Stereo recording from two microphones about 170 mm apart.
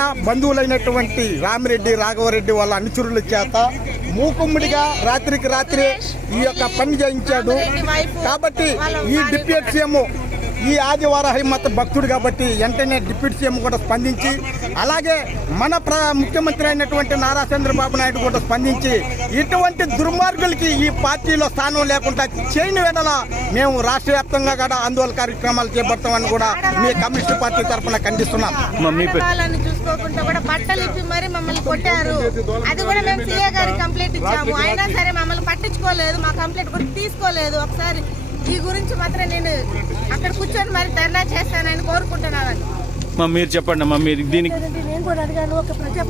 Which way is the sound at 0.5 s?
10° left (ahead or behind).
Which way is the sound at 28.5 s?
20° right (ahead or behind).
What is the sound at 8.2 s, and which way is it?
A man's voice, 20° left (ahead or behind).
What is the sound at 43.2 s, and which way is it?
Speech, 10° right (ahead or behind).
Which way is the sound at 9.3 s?
15° left (ahead or behind).